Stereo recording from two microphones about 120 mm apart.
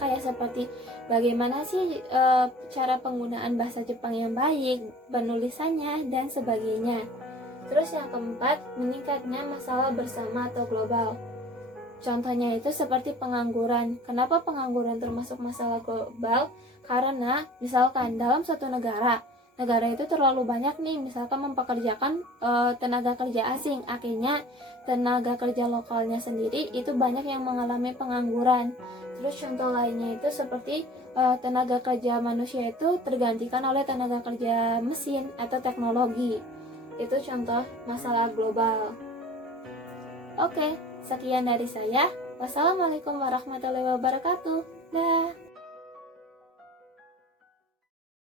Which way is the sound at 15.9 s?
50° right (ahead or behind).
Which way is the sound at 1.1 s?
50° right (ahead or behind).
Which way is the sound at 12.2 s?
40° right (ahead or behind).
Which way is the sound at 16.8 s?
50° right (ahead or behind).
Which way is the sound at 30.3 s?
40° right (ahead or behind).